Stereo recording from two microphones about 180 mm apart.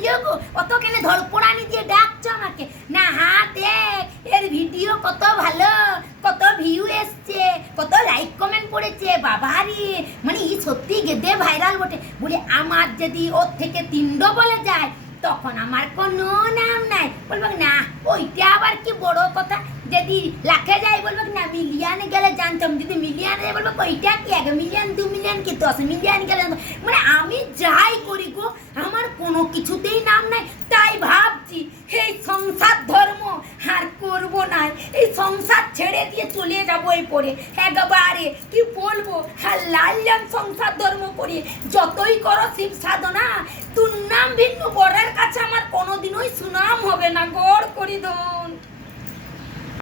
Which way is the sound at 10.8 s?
10° right (ahead or behind).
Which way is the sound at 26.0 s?
10° right (ahead or behind).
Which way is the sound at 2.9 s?
10° right (ahead or behind).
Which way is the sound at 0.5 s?
10° right (ahead or behind).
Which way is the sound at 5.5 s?
10° right (ahead or behind).